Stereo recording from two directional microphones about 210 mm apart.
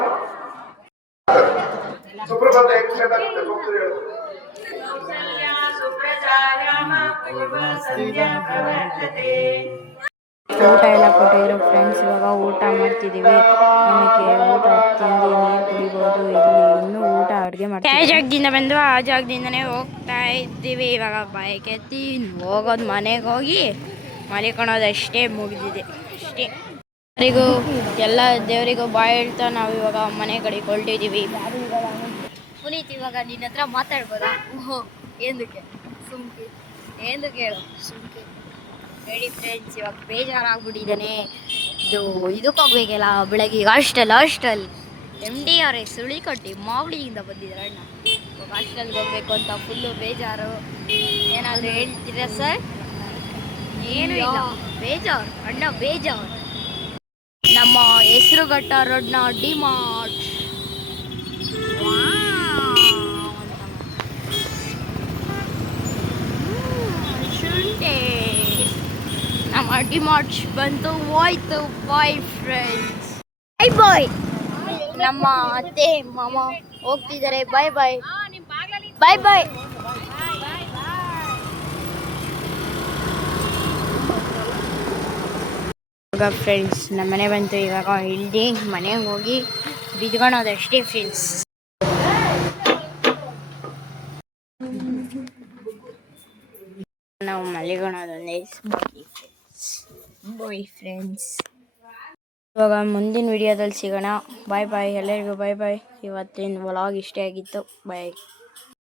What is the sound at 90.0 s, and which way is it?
A woman's voice, centre (ahead or behind).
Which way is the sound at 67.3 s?
10° right (ahead or behind).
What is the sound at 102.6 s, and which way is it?
A woman's voice, centre (ahead or behind).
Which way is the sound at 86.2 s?
Centre (ahead or behind).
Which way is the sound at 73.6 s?
5° right (ahead or behind).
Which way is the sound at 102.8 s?
20° right (ahead or behind).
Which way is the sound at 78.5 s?
Centre (ahead or behind).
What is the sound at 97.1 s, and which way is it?
A woman's voice, 5° right (ahead or behind).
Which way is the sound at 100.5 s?
5° right (ahead or behind).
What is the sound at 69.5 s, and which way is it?
Speech, 5° left (ahead or behind).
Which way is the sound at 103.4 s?
5° right (ahead or behind).